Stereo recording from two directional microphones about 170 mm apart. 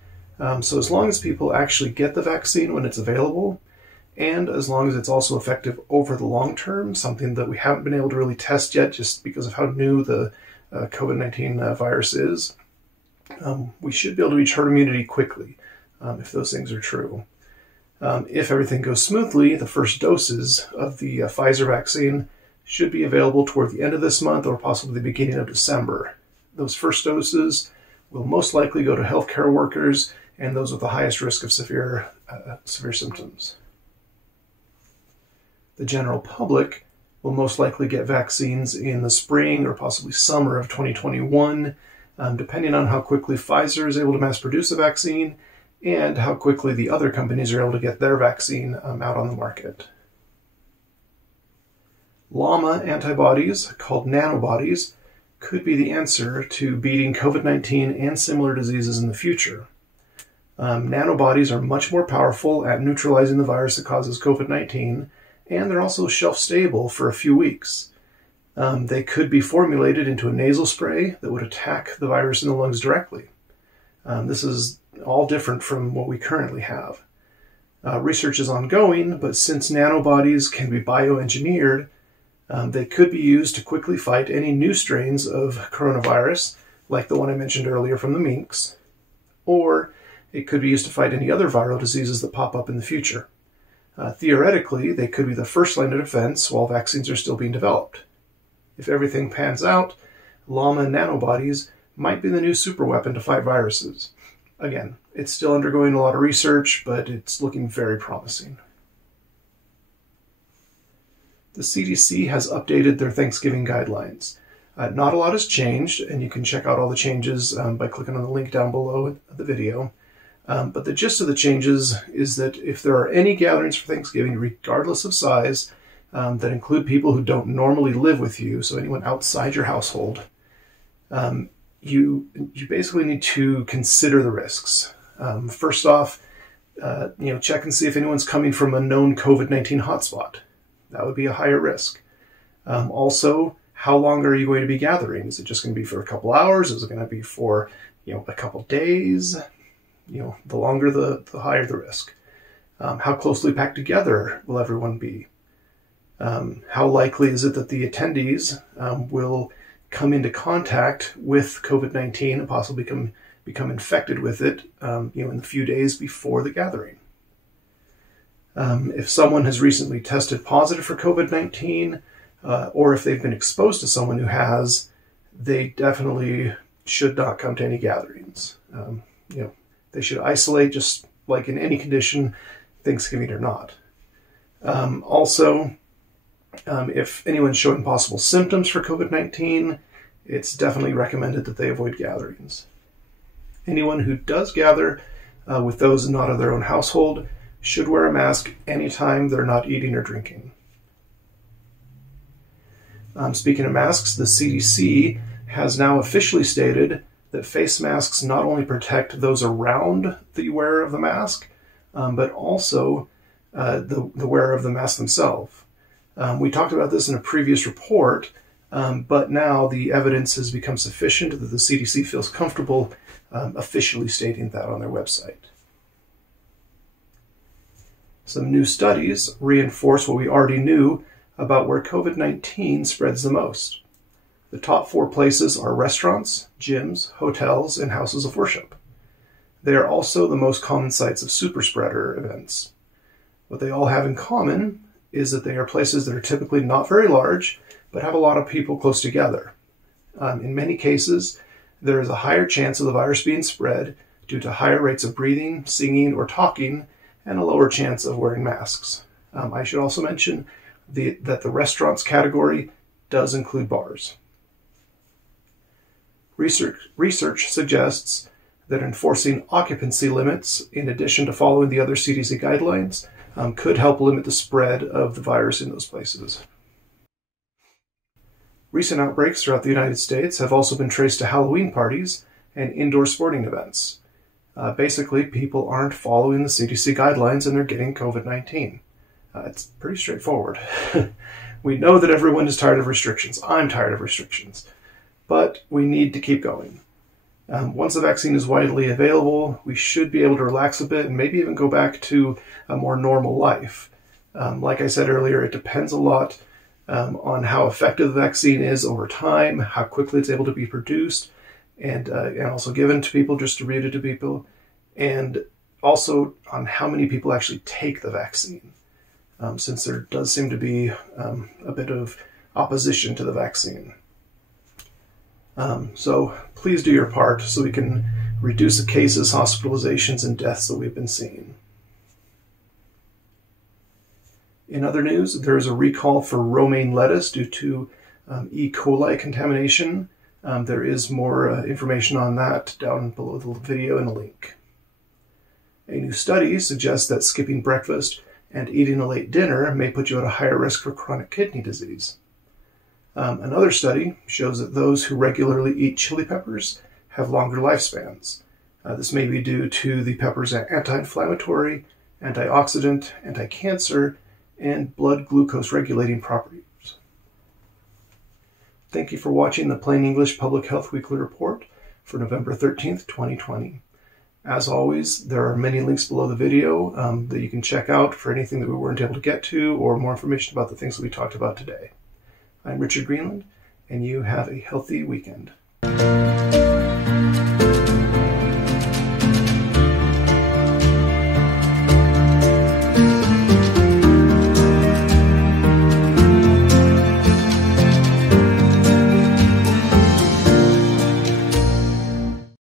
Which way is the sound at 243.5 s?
15° right (ahead or behind).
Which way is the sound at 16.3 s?
10° right (ahead or behind).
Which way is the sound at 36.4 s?
15° right (ahead or behind).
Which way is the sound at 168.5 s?
15° right (ahead or behind).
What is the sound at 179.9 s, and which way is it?
Speech, 15° right (ahead or behind).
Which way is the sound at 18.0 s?
15° right (ahead or behind).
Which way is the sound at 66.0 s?
15° right (ahead or behind).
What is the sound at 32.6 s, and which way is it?
Speech, 15° right (ahead or behind).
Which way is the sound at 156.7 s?
15° right (ahead or behind).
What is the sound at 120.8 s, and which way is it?
Speech, 15° right (ahead or behind).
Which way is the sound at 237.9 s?
15° right (ahead or behind).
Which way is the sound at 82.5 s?
15° right (ahead or behind).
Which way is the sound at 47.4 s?
15° right (ahead or behind).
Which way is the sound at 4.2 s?
15° right (ahead or behind).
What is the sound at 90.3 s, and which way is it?
Speech, 15° right (ahead or behind).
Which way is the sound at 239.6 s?
15° right (ahead or behind).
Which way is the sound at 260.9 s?
15° right (ahead or behind).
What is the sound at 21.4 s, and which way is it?
Speech, 15° right (ahead or behind).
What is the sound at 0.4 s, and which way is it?
Speech, 15° right (ahead or behind).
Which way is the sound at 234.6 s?
15° right (ahead or behind).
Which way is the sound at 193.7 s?
15° right (ahead or behind).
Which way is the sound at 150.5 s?
15° right (ahead or behind).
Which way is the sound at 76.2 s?
15° right (ahead or behind).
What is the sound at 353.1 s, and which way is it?
Speech, 15° right (ahead or behind).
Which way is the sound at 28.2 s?
15° right (ahead or behind).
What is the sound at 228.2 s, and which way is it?
Speech, 15° right (ahead or behind).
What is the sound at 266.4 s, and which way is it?
Speech, 15° right (ahead or behind).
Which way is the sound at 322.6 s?
15° right (ahead or behind).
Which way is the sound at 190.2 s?
15° right (ahead or behind).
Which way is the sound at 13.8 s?
15° right (ahead or behind).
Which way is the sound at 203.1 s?
15° right (ahead or behind).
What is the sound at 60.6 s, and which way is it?
Speech, 15° right (ahead or behind).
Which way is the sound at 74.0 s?
15° right (ahead or behind).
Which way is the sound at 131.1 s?
15° right (ahead or behind).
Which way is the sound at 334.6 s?
15° right (ahead or behind).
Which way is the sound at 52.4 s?
15° right (ahead or behind).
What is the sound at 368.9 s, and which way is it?
Speech, 15° right (ahead or behind).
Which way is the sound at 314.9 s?
15° right (ahead or behind).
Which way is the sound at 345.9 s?
15° right (ahead or behind).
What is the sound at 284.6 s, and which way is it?
Speech, 15° right (ahead or behind).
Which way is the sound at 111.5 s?
15° right (ahead or behind).